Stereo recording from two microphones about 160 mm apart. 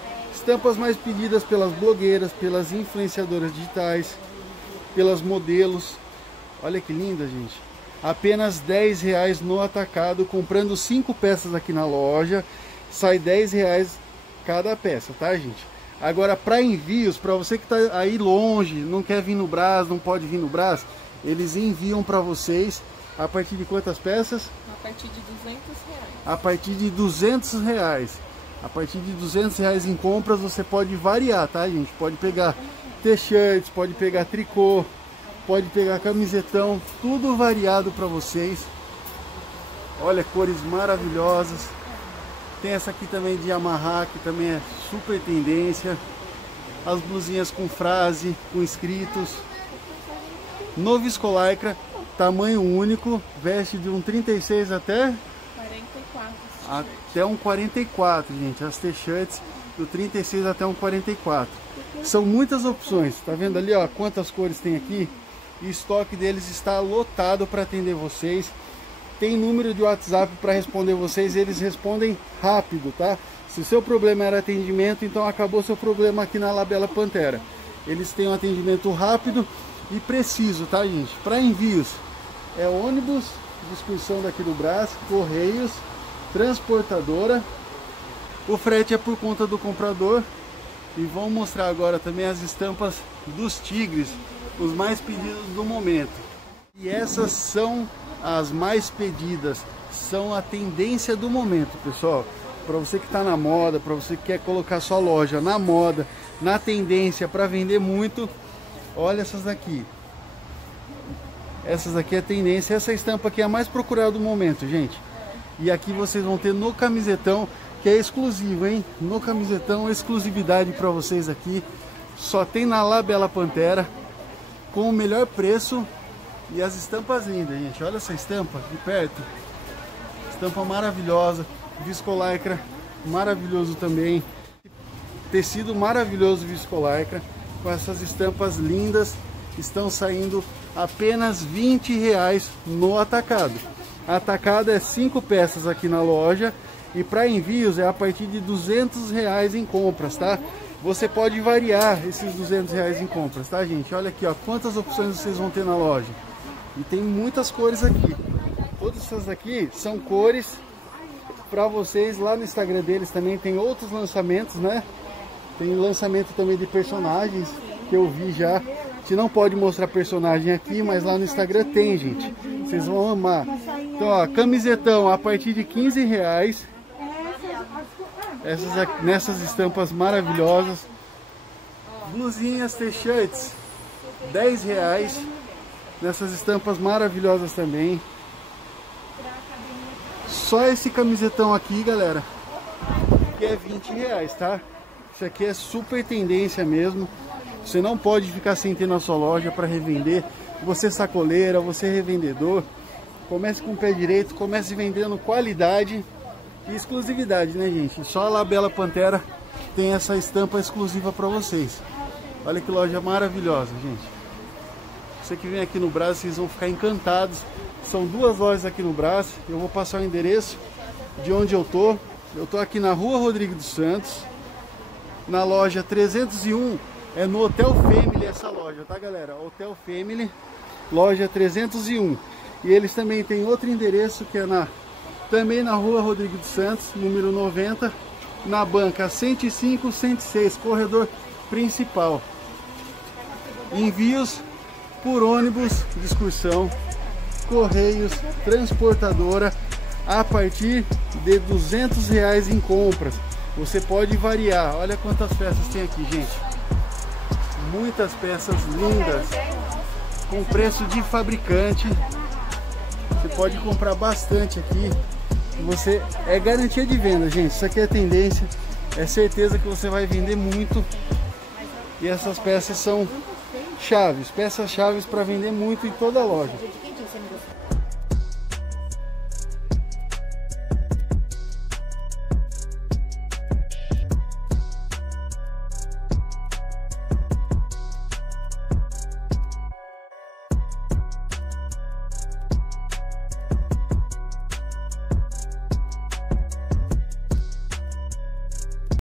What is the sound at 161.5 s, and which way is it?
Speech, 10° right (ahead or behind).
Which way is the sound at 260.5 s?
10° left (ahead or behind).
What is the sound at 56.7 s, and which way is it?
Speech, 10° right (ahead or behind).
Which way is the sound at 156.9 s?
25° right (ahead or behind).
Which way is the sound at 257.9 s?
15° left (ahead or behind).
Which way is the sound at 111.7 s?
Centre (ahead or behind).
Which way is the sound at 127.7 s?
Centre (ahead or behind).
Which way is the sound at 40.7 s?
20° right (ahead or behind).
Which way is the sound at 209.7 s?
25° right (ahead or behind).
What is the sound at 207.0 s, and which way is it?
A man's voice, 10° right (ahead or behind).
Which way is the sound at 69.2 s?
10° right (ahead or behind).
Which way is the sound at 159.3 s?
5° right (ahead or behind).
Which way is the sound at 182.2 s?
15° right (ahead or behind).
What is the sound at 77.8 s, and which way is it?
Speech, 30° right (ahead or behind).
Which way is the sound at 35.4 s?
25° right (ahead or behind).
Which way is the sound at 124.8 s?
25° right (ahead or behind).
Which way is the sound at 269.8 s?
Centre (ahead or behind).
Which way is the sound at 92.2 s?
5° right (ahead or behind).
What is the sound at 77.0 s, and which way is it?
Speech, 5° right (ahead or behind).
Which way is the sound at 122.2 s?
5° right (ahead or behind).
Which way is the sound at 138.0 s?
10° right (ahead or behind).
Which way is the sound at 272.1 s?
5° left (ahead or behind).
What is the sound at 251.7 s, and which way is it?
Speech, 15° right (ahead or behind).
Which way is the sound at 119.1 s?
25° right (ahead or behind).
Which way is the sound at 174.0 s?
5° right (ahead or behind).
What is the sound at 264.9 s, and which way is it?
Music, centre (ahead or behind).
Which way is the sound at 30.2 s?
15° right (ahead or behind).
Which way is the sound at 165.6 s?
30° right (ahead or behind).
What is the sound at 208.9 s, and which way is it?
A man's voice, 15° right (ahead or behind).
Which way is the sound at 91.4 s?
Centre (ahead or behind).